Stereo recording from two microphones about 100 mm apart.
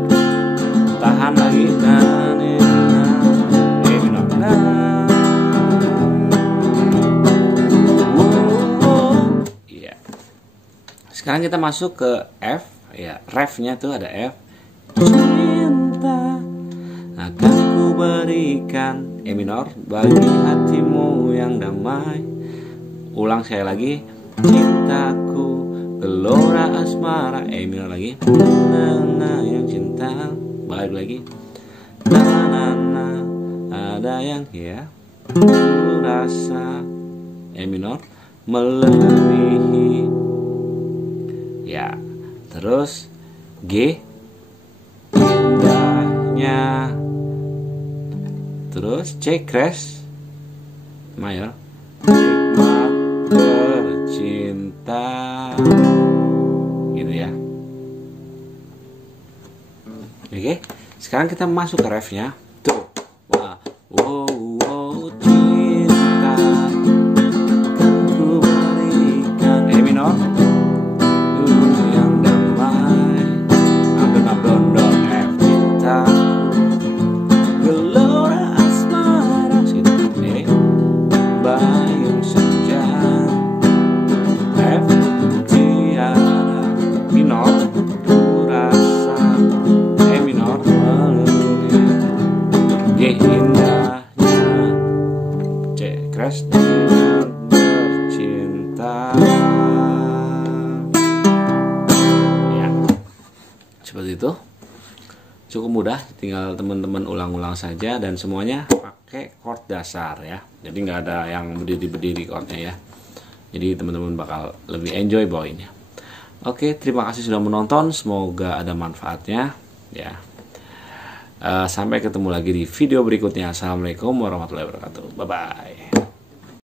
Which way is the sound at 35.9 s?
5° left (ahead or behind).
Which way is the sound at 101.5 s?
15° left (ahead or behind).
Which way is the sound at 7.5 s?
25° left (ahead or behind).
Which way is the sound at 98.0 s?
Centre (ahead or behind).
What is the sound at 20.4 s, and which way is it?
Speech, 10° left (ahead or behind).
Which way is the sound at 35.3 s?
30° left (ahead or behind).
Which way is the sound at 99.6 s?
5° left (ahead or behind).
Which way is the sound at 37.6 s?
5° left (ahead or behind).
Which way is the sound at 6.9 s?
40° left (ahead or behind).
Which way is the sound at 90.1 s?
Centre (ahead or behind).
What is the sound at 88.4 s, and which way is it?
Music, centre (ahead or behind).